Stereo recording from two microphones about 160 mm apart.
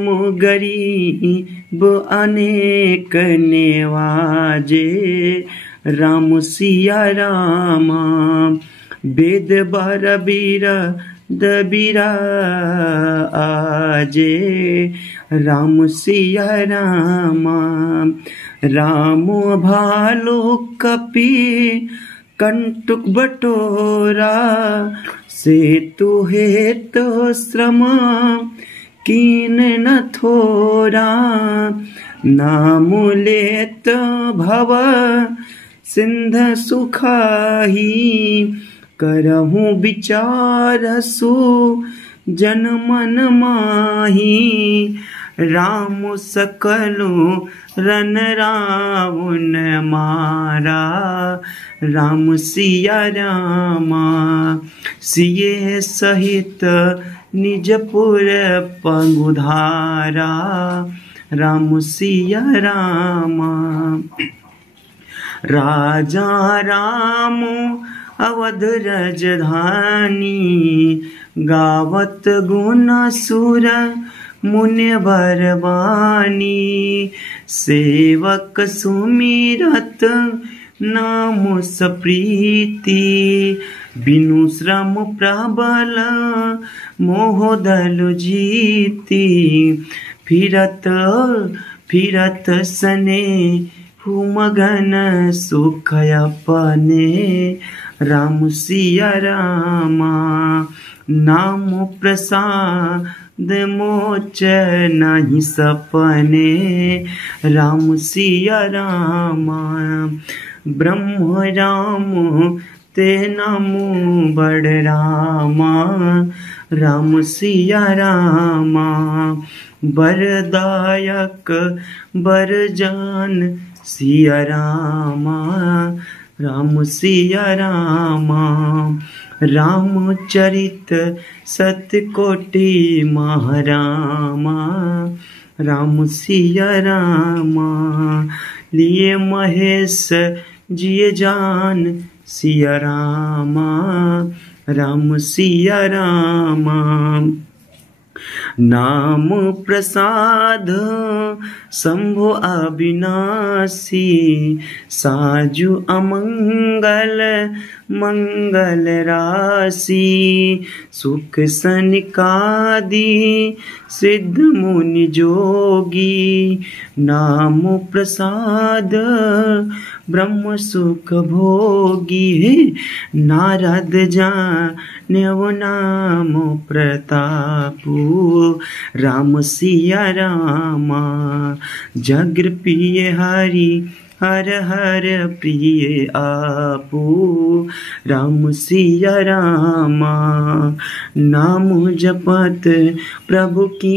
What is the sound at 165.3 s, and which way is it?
Music, 25° left (ahead or behind).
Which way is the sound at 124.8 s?
20° left (ahead or behind).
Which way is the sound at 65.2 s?
5° left (ahead or behind).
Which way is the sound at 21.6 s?
15° left (ahead or behind).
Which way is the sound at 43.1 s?
15° left (ahead or behind).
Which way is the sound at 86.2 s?
5° left (ahead or behind).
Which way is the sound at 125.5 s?
5° left (ahead or behind).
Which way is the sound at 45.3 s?
Centre (ahead or behind).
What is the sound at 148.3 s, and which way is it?
Speech, centre (ahead or behind).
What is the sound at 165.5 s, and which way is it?
Music, 5° left (ahead or behind).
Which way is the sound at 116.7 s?
5° left (ahead or behind).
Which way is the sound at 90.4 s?
5° left (ahead or behind).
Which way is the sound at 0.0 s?
15° left (ahead or behind).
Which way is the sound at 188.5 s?
5° left (ahead or behind).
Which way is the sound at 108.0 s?
Centre (ahead or behind).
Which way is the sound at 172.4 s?
Centre (ahead or behind).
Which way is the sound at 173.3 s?
5° left (ahead or behind).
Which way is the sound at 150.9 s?
Centre (ahead or behind).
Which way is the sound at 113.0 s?
5° left (ahead or behind).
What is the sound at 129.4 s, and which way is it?
Speech, 5° left (ahead or behind).